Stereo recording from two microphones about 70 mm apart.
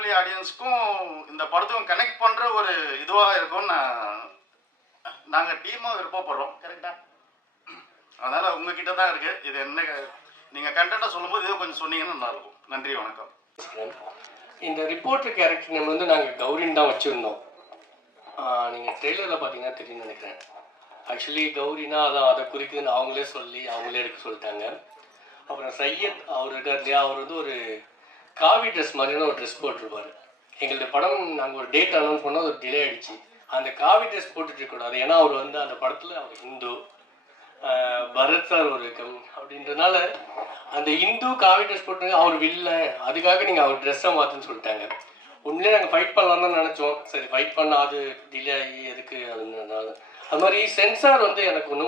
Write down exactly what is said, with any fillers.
ஆடியன்ஸ்க்கும் இந்த படத்துக்கும் கனெக்ட் பண்ணுற ஒரு இதுவாக இருக்கும்னு நான் நாங்கள் டீமாக விருப்பப்படுறோம். கரெக்டாக? அதனால் உங்ககிட்ட தான் இருக்குது. இது என்ன நீங்கள் கண்டென்ட்டாக சொல்லும்போது இதை கொஞ்சம் சொன்னீங்கன்னா நல்லாயிருக்கும். நன்றி, வணக்கம். இந்த ரிப்போர்ட்டர் கேரக்டர் நேம் வந்து நாங்கள் கௌரின்னு தான் வச்சுருந்தோம். நீங்கள் ட்ரெய்லரில் பார்த்தீங்கன்னா தெரியும்னு நினைக்கிறேன். ஆக்சுவலி கௌரினா அதான் அதை குறிக்குதுன்னு அவங்களே சொல்லி அவங்களே எடுக்க சொல்லிட்டாங்க. அப்புறம் சையத் அவர் இருக்கார் இல்லையா, அவர் வந்து ஒரு காவி ட்ரெஸ் மாதிரியான ஒரு ட்ரெஸ் போட்டிருப்பார். எங்களுடைய படம் நாங்கள் ஒரு டேட் அனௌன்ஸ் பண்ணால் ஒரு டிலே ஆகிடுச்சு. அந்த காவி ட்ரெஸ் போட்டுட்டு இருக்கக்கூடாது, ஏன்னா அவர் வந்து அந்த படத்தில் அவர் ஹிந்து, பரத் சார் ஒரு கம் அப்படின்றதுனால அந்த இந்து காவி ட்ரெஸ் போட்டு அவர் வில்லை, அதுக்காக நீங்கள் அவர் ட்ரெஸ்ஸை மாற்றுன்னு சொல்லிட்டாங்க. உண்மையிலே நாங்கள் ஃபைட் பண்ணலாம் தான் நினச்சோம். சரி ஃபைட் பண்ணால் அது டிலே ஆகி எதுக்கு அதுனால அது மாதிரி சென்சார் வந்து எனக்கு ஒன்றும்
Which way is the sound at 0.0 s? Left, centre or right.
Left.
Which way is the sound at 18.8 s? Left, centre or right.
Left.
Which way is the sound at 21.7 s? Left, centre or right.
Centre.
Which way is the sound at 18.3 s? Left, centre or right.
Centre.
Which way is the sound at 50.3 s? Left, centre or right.
Centre.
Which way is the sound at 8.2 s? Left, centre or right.
Left.